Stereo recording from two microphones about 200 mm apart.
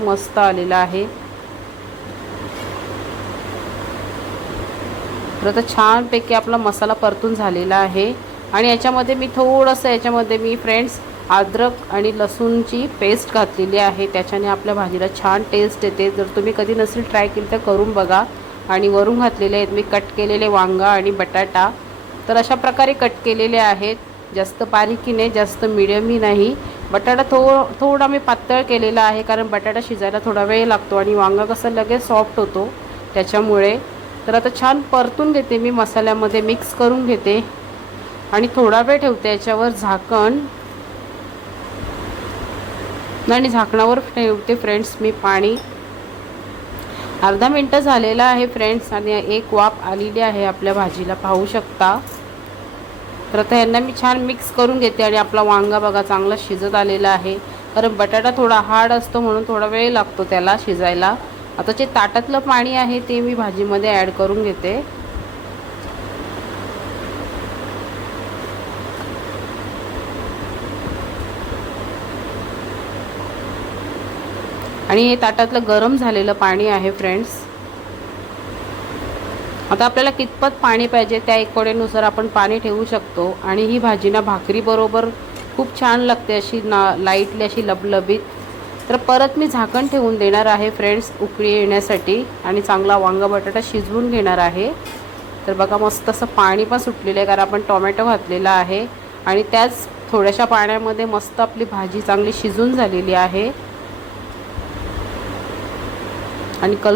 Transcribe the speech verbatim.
मस्त आलेला आहे. तर आता छानपैकी आपला मसाला परतून झालेला आहे. आणि याच्यामध्ये मी थोडंसं याच्यामध्ये मी फ्रेंड्स अद्रक आणि लसूणची पेस्ट घातलेली आहे. त्याच्याने आपल्या भाजीला छान टेस्ट येते. जर तुम्ही कधी नसेल ट्राय केली तर करून बघा. आणि वरून घातलेले आहेत मी कट केलेले वांगा आणि बटाटा. तर अशा प्रकारे कट केलेले आहेत. जास्त बारीकी नाही, जास्त मिडियमही नाही. बटाटा थो थोडा मी पातळ केलेला आहे कारण बटाटा शिजायला थोडा वेळ लागतो आणि वांगा कसं लगेच सॉफ्ट होतो त्याच्यामुळे. तर आता छान परतून घेते मी, मसाल्यामध्ये मिक्स करून घेते आणि थोडा वेळ ठेवते याच्यावर झाकण. आणि झाकणावर ठेवते फ्रेंड्स मी पाणी. अर्धा मिनटं झालेला आहे फ्रेंड्स आणि एक वाफ आलेली आहे आपल्या भाजीला, पाहू शकता. तर आता यांना मी छान मिक्स करून घेते आणि आपला वांगा बघा चांगला शिजत आलेला आहे. कारण बटाटा थोडा हार्ड असतो म्हणून थोडा वेळ लागतो त्याला शिजायला. आता जे ताटातलं पाणी आहे ते मी भाजीमध्ये ॲड करून घेते. आणि हे ताटातलं गरम झालेलं पाणी आहे फ्रेंड्स. आता आपल्याला कितपत पाणी पाहिजे त्या एकोड्यानुसार आपण पाणी ठेवू शकतो. आणि ही भाजी ना भाकरीबरोबर खूप छान लागते, अशी ना लाईटली अशी लबलबीत. तर परत मी झाकण ठेवून देणार आहे फ्रेंड्स उकळी येण्यासाठी आणि चांगला वांगा बटाटा शिजवून घेणार आहे. तर बघा मस्त असं पाणी पण सुटलेलं आहे कारण आपण टोमॅटो घातलेला आहे. आणि त्याच थोड्याशा पाण्यामध्ये मस्त आपली भाजी चांगली शिजून झालेली आहे. आणि कल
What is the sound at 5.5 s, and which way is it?
Speech, 5° left (ahead or behind).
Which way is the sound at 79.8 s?
5° left (ahead or behind).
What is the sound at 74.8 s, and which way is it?
A woman's voice, 5° left (ahead or behind).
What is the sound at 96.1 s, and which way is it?
A woman's voice, 10° left (ahead or behind).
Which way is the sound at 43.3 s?
5° left (ahead or behind).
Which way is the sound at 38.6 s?
5° left (ahead or behind).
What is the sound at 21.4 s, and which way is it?
A woman's voice, 5° left (ahead or behind).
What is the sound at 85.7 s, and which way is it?
A woman's voice, 5° left (ahead or behind).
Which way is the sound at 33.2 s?
5° left (ahead or behind).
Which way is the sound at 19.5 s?
5° left (ahead or behind).